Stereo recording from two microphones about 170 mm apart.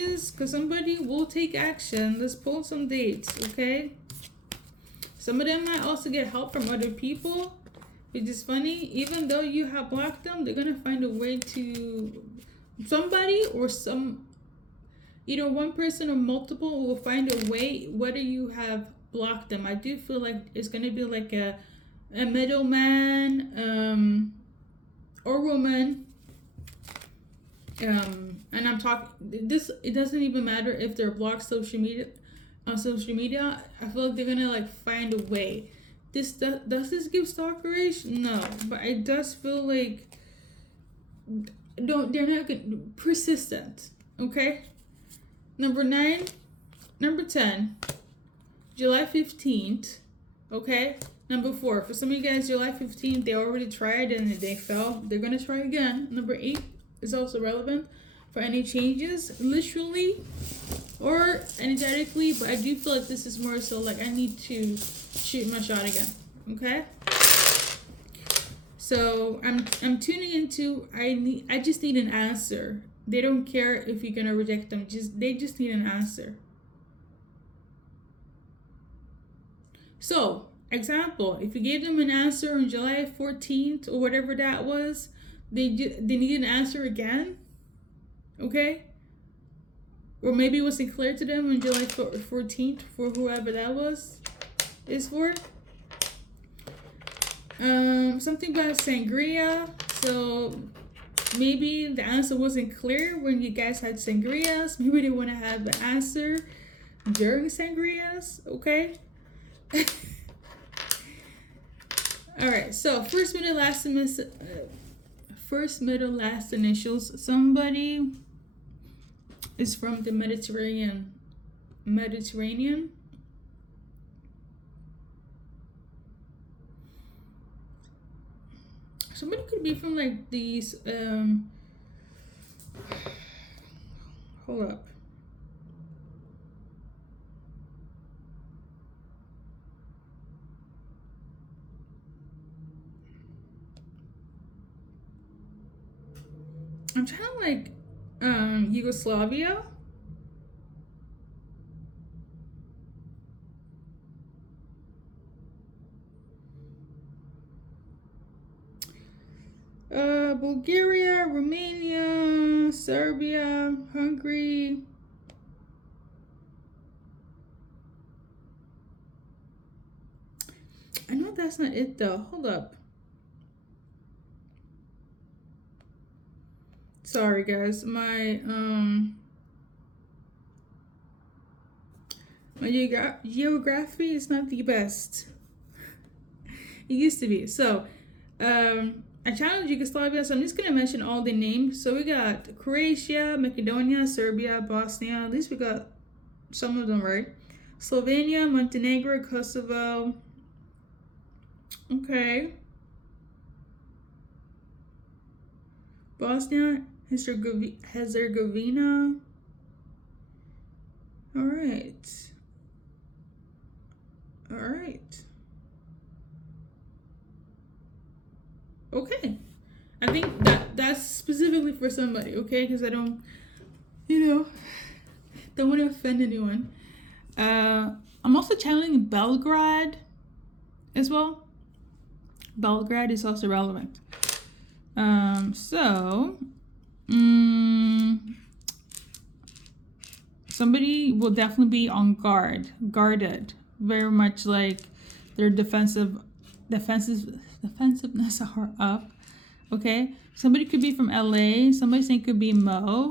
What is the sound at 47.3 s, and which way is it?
Speech, 50° right (ahead or behind).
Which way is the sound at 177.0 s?
55° right (ahead or behind).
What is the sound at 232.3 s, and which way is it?
A woman's voice, 45° right (ahead or behind).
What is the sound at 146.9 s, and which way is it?
A woman's voice, 55° right (ahead or behind).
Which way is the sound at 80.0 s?
50° right (ahead or behind).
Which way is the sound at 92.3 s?
55° right (ahead or behind).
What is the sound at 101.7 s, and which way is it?
Speech, 55° right (ahead or behind).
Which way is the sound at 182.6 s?
55° right (ahead or behind).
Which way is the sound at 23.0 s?
55° right (ahead or behind).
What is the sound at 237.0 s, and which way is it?
Humming, 30° right (ahead or behind).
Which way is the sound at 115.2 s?
50° right (ahead or behind).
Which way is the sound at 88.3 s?
55° right (ahead or behind).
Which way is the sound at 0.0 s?
55° right (ahead or behind).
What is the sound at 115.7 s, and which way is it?
Speech, 50° right (ahead or behind).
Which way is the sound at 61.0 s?
55° right (ahead or behind).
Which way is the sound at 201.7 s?
60° right (ahead or behind).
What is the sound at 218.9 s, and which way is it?
Speech, 60° right (ahead or behind).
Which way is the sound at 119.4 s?
45° right (ahead or behind).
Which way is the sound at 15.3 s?
50° right (ahead or behind).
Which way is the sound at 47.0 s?
50° right (ahead or behind).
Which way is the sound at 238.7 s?
40° right (ahead or behind).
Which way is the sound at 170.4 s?
60° right (ahead or behind).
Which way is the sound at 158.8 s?
60° right (ahead or behind).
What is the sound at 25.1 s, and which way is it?
A woman's voice, 50° right (ahead or behind).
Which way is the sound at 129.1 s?
50° right (ahead or behind).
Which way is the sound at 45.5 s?
50° right (ahead or behind).